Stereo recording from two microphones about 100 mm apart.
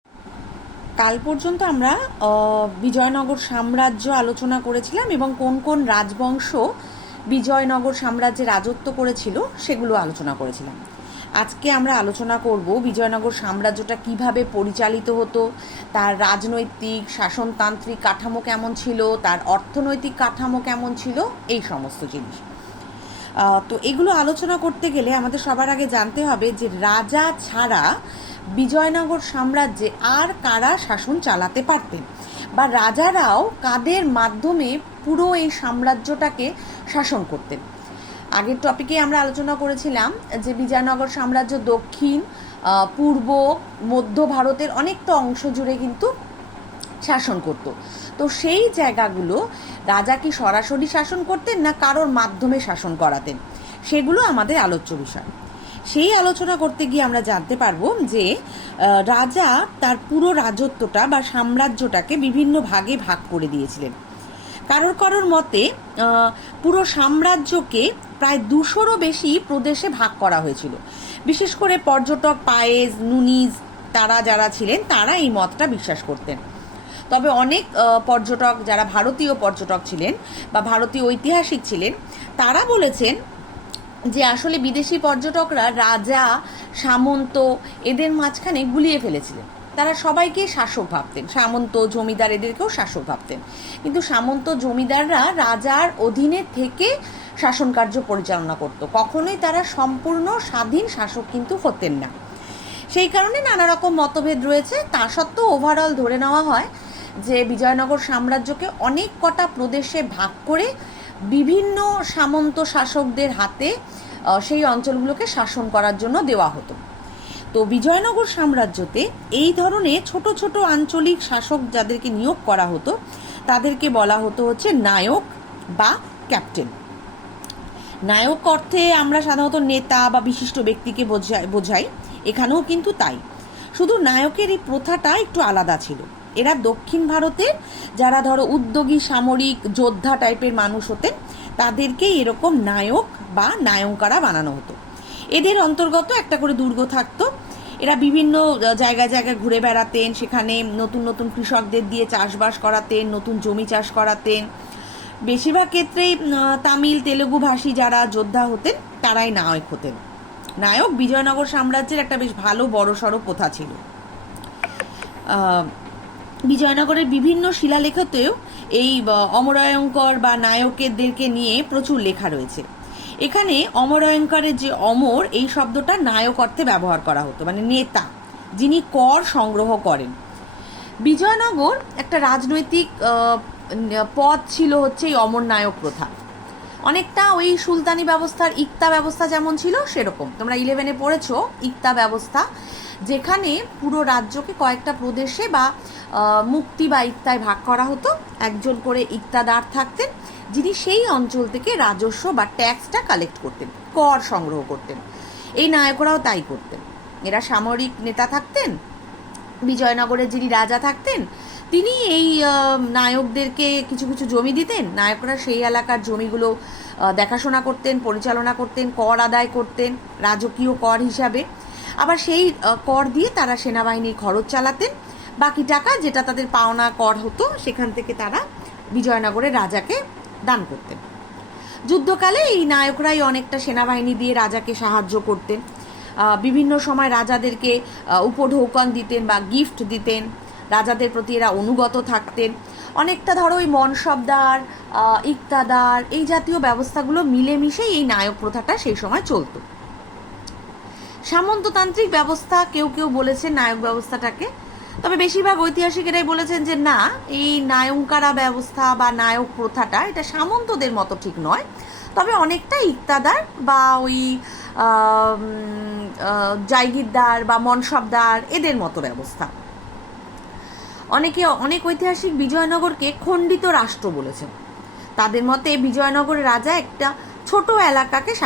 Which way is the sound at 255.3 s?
40° left (ahead or behind).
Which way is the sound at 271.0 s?
30° left (ahead or behind).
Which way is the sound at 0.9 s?
60° left (ahead or behind).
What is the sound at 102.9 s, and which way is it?
A woman's voice, 60° left (ahead or behind).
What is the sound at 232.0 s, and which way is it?
A woman's voice, 50° left (ahead or behind).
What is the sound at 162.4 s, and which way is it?
A woman's voice, 90° left.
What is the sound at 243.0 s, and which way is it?
A woman's voice, 40° left (ahead or behind).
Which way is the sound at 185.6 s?
50° left (ahead or behind).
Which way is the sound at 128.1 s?
85° left.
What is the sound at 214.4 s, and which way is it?
A woman's voice, 55° left (ahead or behind).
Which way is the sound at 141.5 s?
80° left.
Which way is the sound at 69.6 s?
50° left (ahead or behind).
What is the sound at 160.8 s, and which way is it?
A woman's voice, 90° left.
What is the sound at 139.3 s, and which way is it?
A woman's voice, 60° left (ahead or behind).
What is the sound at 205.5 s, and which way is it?
A woman's voice, 45° left (ahead or behind).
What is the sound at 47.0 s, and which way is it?
A woman's voice, 45° left (ahead or behind).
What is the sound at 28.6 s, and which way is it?
A woman's voice, 45° left (ahead or behind).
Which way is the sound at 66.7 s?
60° left (ahead or behind).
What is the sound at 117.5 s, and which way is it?
Speech, 65° left (ahead or behind).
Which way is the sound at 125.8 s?
85° left.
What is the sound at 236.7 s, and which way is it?
A woman's voice, 40° left (ahead or behind).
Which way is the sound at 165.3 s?
90° left.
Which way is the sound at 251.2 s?
40° left (ahead or behind).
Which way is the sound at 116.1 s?
45° left (ahead or behind).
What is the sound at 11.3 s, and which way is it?
A woman's voice, 65° left (ahead or behind).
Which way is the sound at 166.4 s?
90° left.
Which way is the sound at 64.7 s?
80° left.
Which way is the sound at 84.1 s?
50° left (ahead or behind).